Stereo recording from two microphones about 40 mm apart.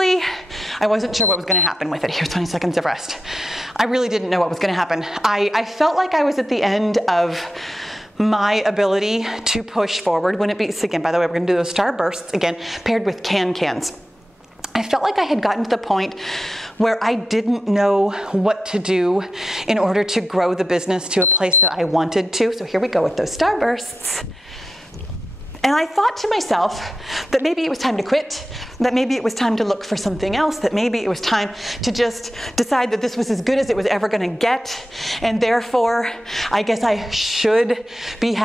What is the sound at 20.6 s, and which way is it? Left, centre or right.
Speech, centre.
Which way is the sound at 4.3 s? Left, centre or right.
Centre.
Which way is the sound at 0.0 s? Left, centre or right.
Centre.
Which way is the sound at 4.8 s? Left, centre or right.
Centre.